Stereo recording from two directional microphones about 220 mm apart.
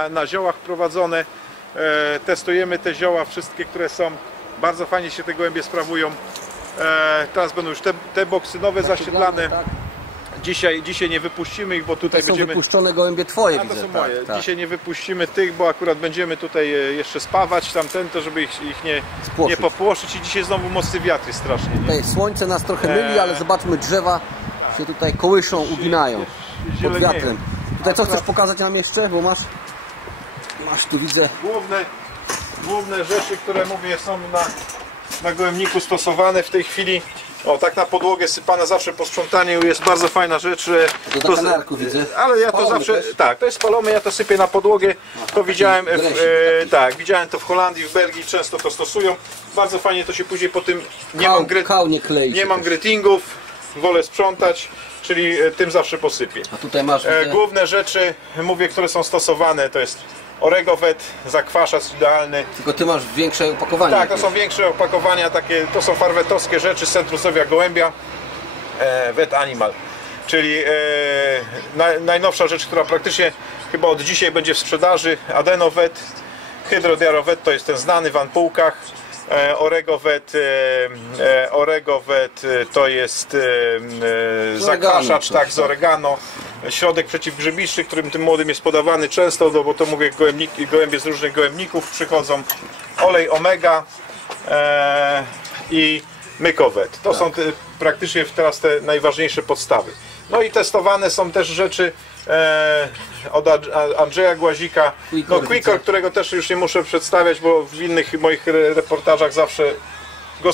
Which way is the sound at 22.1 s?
10° right (ahead or behind).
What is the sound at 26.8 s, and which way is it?
Speech, 10° right (ahead or behind).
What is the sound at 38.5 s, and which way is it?
Speech, centre (ahead or behind).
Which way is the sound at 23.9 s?
15° left (ahead or behind).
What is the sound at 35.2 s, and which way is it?
Speech, centre (ahead or behind).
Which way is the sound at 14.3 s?
5° left (ahead or behind).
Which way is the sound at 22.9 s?
Centre (ahead or behind).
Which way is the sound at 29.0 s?
25° right (ahead or behind).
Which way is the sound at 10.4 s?
Centre (ahead or behind).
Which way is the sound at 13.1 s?
15° left (ahead or behind).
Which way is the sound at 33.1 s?
Centre (ahead or behind).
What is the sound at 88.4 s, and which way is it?
A man's voice, 5° right (ahead or behind).